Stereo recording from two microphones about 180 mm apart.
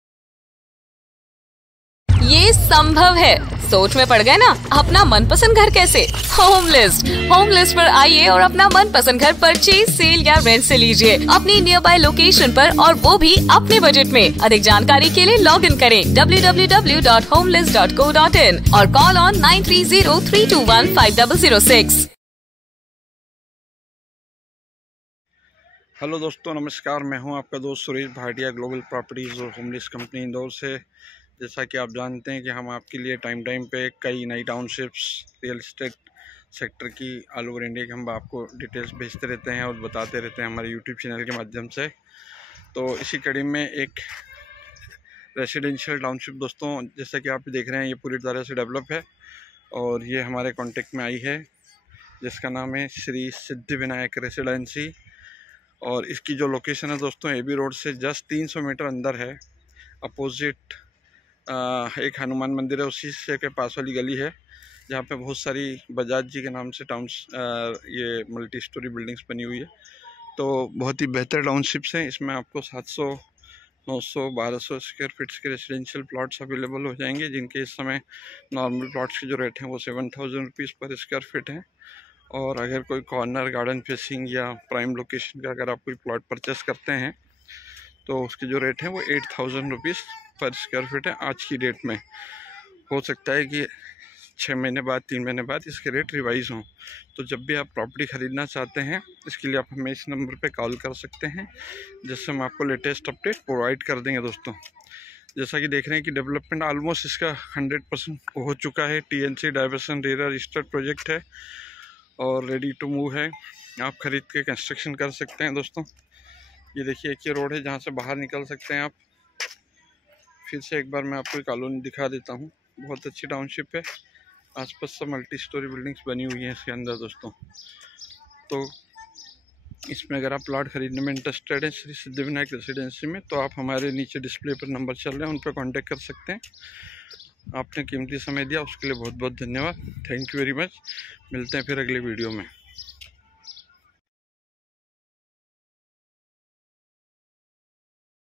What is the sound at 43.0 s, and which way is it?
Speech, 5° right (ahead or behind).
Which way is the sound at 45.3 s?
10° right (ahead or behind).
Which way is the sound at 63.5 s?
5° right (ahead or behind).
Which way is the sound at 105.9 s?
10° right (ahead or behind).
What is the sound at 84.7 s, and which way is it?
Speech, 15° right (ahead or behind).